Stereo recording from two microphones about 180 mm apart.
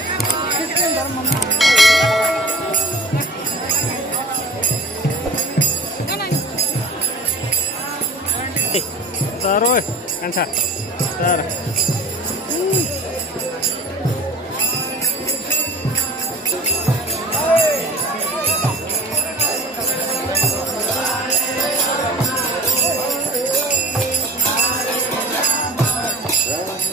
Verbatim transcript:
Taruh, kan sa, tar.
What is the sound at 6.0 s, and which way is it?
Music, 60° left (ahead or behind).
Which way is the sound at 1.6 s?
Centre (ahead or behind).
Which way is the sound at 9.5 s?
45° left (ahead or behind).